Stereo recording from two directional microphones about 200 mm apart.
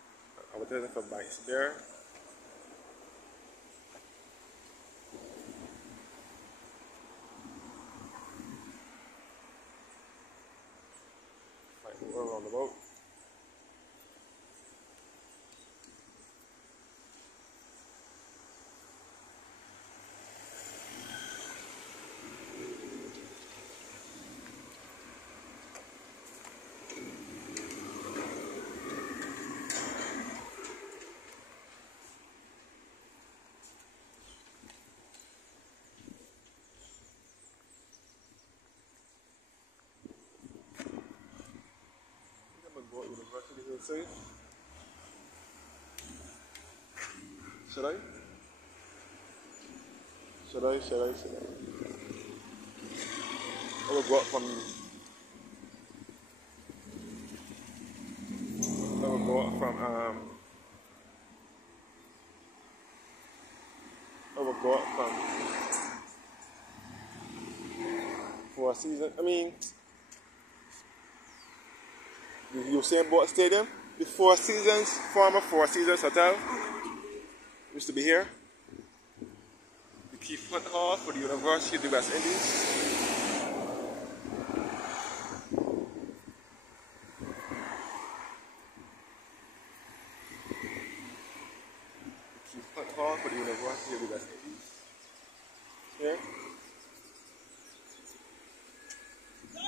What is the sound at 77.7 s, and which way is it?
Speech, 15° right (ahead or behind).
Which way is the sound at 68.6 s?
25° right (ahead or behind).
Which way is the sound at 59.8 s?
10° right (ahead or behind).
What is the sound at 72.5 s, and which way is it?
Speech, 30° right (ahead or behind).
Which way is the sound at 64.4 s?
15° right (ahead or behind).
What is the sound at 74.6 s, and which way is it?
Speech, 15° right (ahead or behind).